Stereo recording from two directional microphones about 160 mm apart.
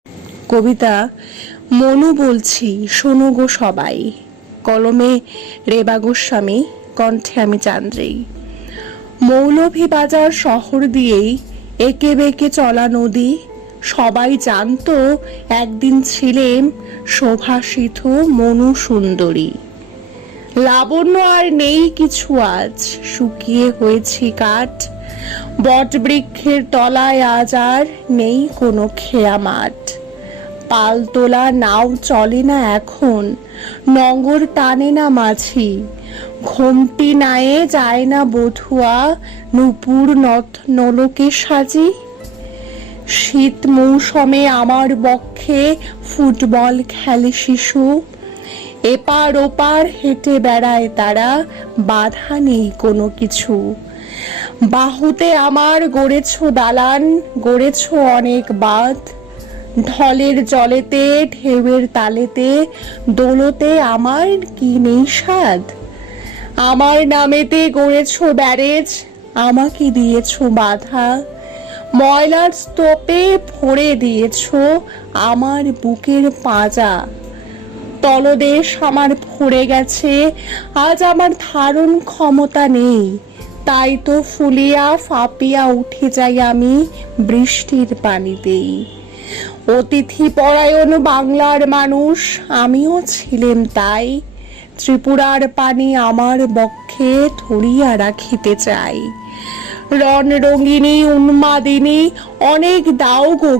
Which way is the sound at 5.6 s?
55° right (ahead or behind).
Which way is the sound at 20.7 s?
45° right (ahead or behind).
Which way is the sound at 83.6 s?
35° right (ahead or behind).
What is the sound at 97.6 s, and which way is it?
A woman's voice, 45° right (ahead or behind).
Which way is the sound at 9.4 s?
45° right (ahead or behind).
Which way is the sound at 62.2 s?
30° right (ahead or behind).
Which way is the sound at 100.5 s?
35° right (ahead or behind).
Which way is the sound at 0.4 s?
40° right (ahead or behind).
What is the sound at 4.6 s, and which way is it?
A woman's voice, 70° right (ahead or behind).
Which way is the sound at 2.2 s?
45° right (ahead or behind).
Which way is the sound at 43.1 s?
35° right (ahead or behind).